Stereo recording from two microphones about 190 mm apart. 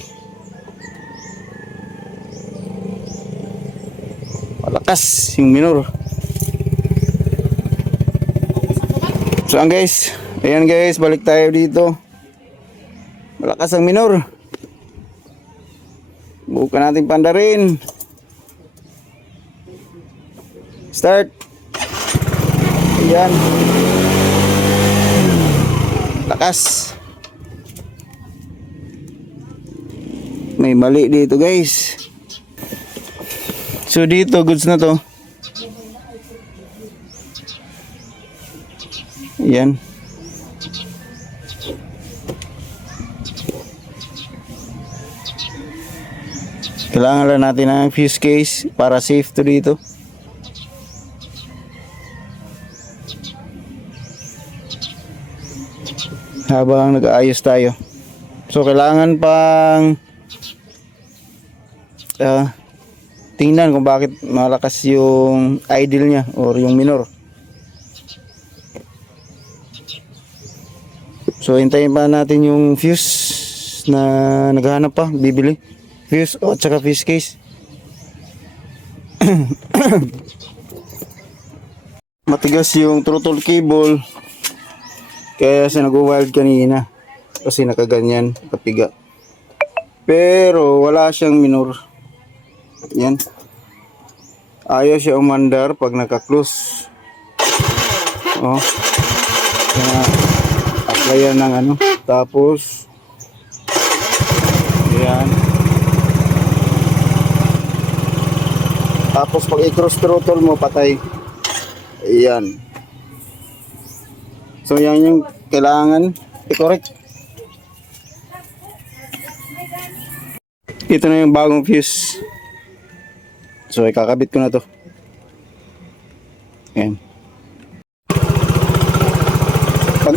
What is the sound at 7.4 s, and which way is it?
Vehicle, 65° left (ahead or behind).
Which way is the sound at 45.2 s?
25° right (ahead or behind).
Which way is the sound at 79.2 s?
5° right (ahead or behind).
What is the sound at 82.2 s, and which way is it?
Speech, 20° left (ahead or behind).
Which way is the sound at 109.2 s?
5° left (ahead or behind).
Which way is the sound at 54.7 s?
25° right (ahead or behind).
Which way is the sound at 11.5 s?
20° left (ahead or behind).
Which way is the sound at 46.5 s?
25° right (ahead or behind).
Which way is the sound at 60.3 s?
25° right (ahead or behind).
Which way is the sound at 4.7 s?
Centre (ahead or behind).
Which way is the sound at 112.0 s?
5° left (ahead or behind).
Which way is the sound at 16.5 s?
10° left (ahead or behind).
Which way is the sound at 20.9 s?
10° left (ahead or behind).